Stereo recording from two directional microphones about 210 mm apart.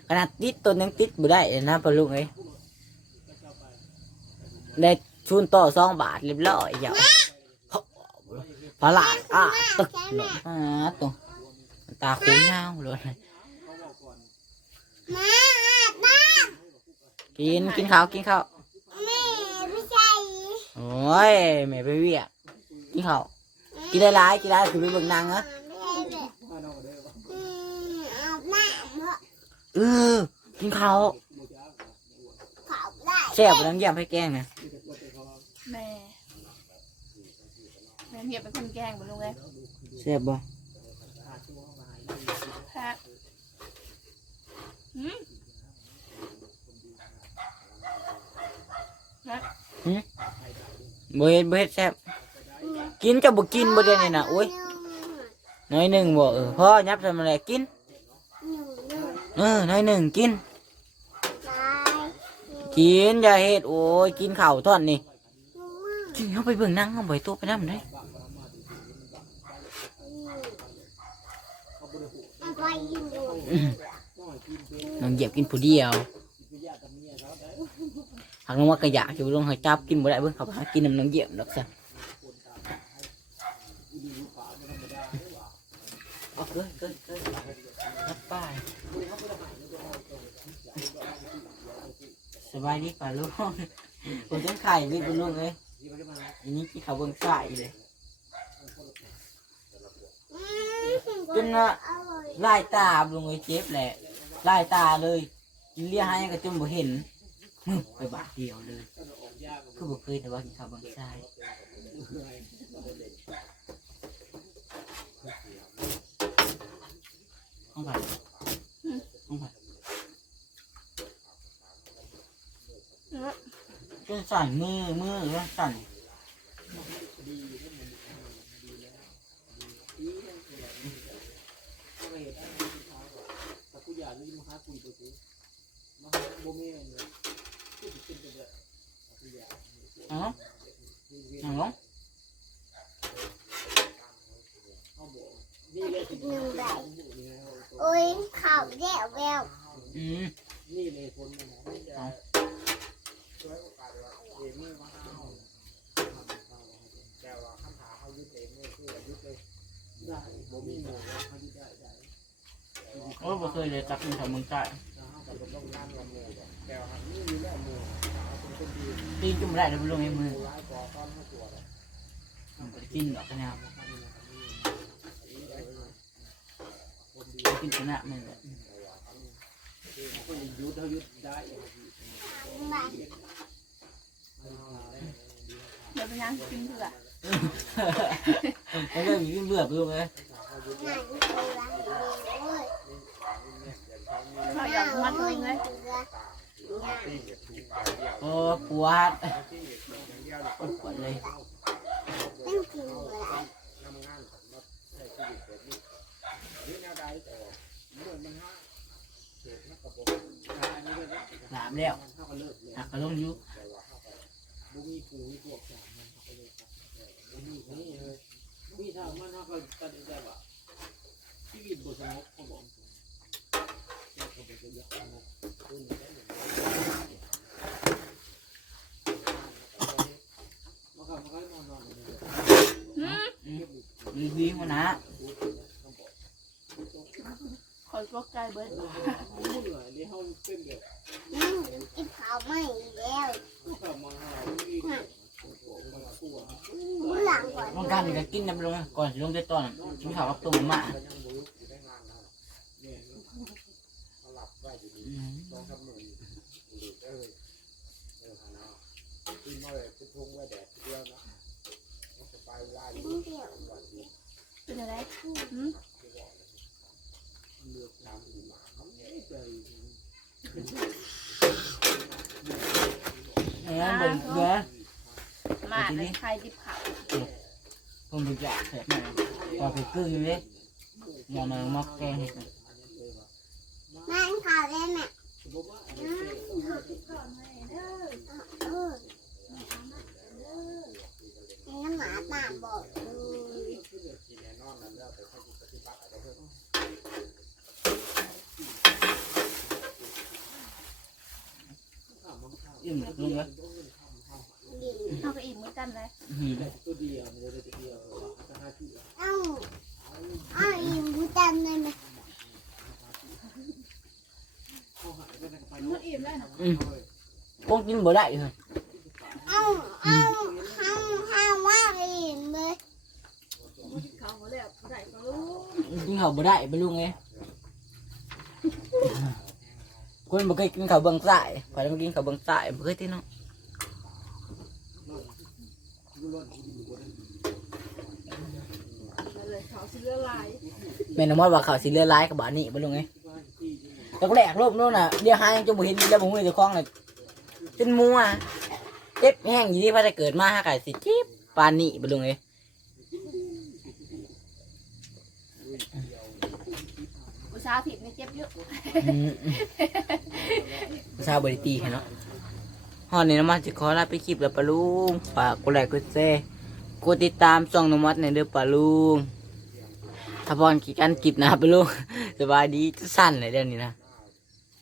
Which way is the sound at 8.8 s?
20° right (ahead or behind).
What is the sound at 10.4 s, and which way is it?
Speech, 15° left (ahead or behind).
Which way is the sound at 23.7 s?
25° right (ahead or behind).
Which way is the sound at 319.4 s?
20° right (ahead or behind).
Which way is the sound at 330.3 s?
20° left (ahead or behind).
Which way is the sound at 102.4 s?
10° left (ahead or behind).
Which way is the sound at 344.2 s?
15° left (ahead or behind).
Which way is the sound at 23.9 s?
5° right (ahead or behind).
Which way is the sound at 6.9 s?
20° right (ahead or behind).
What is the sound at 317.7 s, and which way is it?
Speech, 20° left (ahead or behind).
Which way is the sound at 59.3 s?
Centre (ahead or behind).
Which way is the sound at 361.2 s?
10° left (ahead or behind).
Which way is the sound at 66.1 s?
10° right (ahead or behind).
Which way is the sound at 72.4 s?
25° right (ahead or behind).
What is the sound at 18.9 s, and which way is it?
Babbling, 25° right (ahead or behind).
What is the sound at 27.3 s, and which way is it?
Babbling, 20° right (ahead or behind).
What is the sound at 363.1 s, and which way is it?
Speech, centre (ahead or behind).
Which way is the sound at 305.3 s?
Centre (ahead or behind).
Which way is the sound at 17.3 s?
5° left (ahead or behind).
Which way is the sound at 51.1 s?
5° right (ahead or behind).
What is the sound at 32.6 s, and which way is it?
Cricket, 25° right (ahead or behind).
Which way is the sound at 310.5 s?
20° right (ahead or behind).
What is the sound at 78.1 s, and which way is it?
Speech, 5° left (ahead or behind).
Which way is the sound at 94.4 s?
15° left (ahead or behind).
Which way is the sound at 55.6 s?
5° right (ahead or behind).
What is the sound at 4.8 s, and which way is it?
Speech, 10° left (ahead or behind).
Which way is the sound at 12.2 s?
20° right (ahead or behind).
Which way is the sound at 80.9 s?
45° right (ahead or behind).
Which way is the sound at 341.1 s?
15° left (ahead or behind).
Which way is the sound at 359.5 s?
10° right (ahead or behind).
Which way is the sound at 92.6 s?
10° left (ahead or behind).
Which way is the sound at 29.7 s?
Centre (ahead or behind).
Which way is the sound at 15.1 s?
20° right (ahead or behind).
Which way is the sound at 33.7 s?
5° left (ahead or behind).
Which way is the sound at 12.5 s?
5° left (ahead or behind).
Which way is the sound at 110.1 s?
5° left (ahead or behind).